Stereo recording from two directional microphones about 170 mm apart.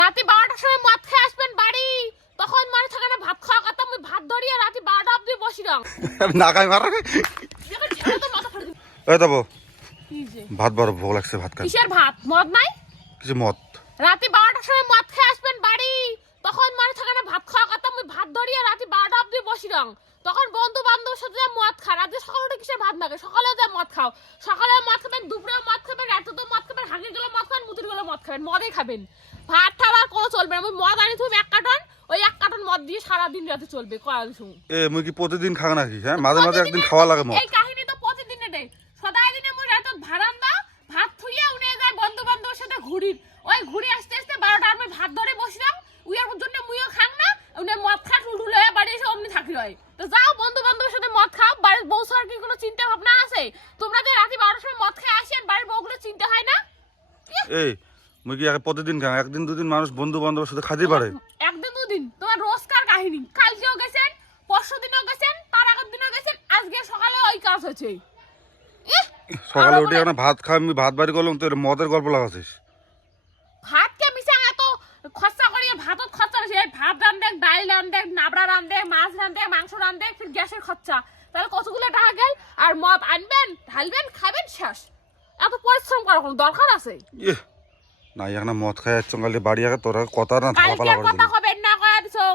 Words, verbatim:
রাতে বারোটার সময় মদ খেয়ে আসবেন বাড়ি, তখন মনে থাকে না ভাত খাওয়া কথা, আমি ভাত ধরিয়ে রাতে বারোটা অব্দি বসি রাম না খাই মারা এই দেবো ভাত বড় ভোগ লাগছে। ভাত খাই কিসের ভাত? মদ নাই কিছু মদ। রাতে বারোটার সময় মদ খেয়ে আসবেন বাড়ি, তখন মনে থাকে না ভাত খাওয়া কথা, আমি ভাত ধরিয়ে রাতে বারোটা অব্দি বসি রাম, তখন বন্ধু বান্ধবের সাথে যা মদ খা, রাতে সকালে উঠে কিসের ভাত লাগে, সকালেও যা মদ খাও, সকালে মদ খাবেন, দুপুরেও মদ খাবেন, রাতে তো মদ খাবেন, হাগির গেলে মদ খাবেন, মুতির গেলে মদ খাবেন, মদেই খাবেন। ভাত খাবার কোনো চলবে না। আমি মদ আনি তুমি এক কার্টন, ওই এক কার্টন মদ দিয়ে সারাদিন রাতে চলবে। এ মুই কি প্রতিদিন খাও নাকি? হ্যাঁ মাঝে মাঝে একদিন খাওয়া লাগে মদ। এই কাহিনী তো প্রতিদিনে দেই, সদাই দিনে মুই রাতে ভারান্দা ভাত থুইয়া উনে যায় বন্ধু বান্ধবের সাথে ঘুরি, ওই ঘুরি আসতে আসতে বারোটা আমি ভাত ধরে বসলাম, উইয়ার জন্য মুইও খাং না, উনি মদ খা টুলটুল হয়ে বাড়ি এসে অমনি থাকি হয়। তো যাও বন্ধু বান্ধবের সাথে মদ খাও, বাড়ির বউ ছাড়া কি কোনো চিন্তা ভাবনা আছে? তোমরা যে রাতে বারোটার সময় মদ খেয়ে আসেন, বাড়ির বউগুলো চিন্তা হয় না? এই মুই কি প্রতিদিন খাং? একদিন দুদিন মানুষ বন্ধু বান্ধবের সাথে খাইতে পারে। একদিন দুদিন তোমার রোজকার কাহিনী। কালকেও গেছেন, পরশু দিনও গেছেন, তার আগের দিনও গেছেন, আজকে সকালে ওই কাজ হয়েছে। সকালে উঠে এখন ভাত খাই, আমি ভাত বাড়ি করলাম, তোর মদের গল্প লাগাছিস। ভাত কে মিশা এত খরচা করিয়ে ভাতত খরচা হয়েছে, ভাত রান্ধে, ডাল রান্ধে, নাবড়া রান্ধে, মাছ রান্ধে, মাংস রান্ধে, ফির গ্যাসের খরচা, তাহলে কতগুলো টাকা গেল। আর মদ আনবেন, ঢালবেন, খাবেন, শেষ। এত পরিশ্রম করার কোনো দরকার আছে? না এখন মদ খাই চঙ্গালি বাড়ি আগে তোরা কথা না কথা হবেন না কয়া দিছো।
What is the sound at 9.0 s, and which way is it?
Speech, 10° left (ahead or behind).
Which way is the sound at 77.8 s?
10° left (ahead or behind).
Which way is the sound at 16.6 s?
35° left (ahead or behind).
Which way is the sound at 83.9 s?
20° right (ahead or behind).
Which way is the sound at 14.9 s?
5° left (ahead or behind).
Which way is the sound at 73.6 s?
20° right (ahead or behind).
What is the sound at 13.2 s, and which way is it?
Speech, 10° left (ahead or behind).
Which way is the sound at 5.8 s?
15° left (ahead or behind).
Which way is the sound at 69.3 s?
10° left (ahead or behind).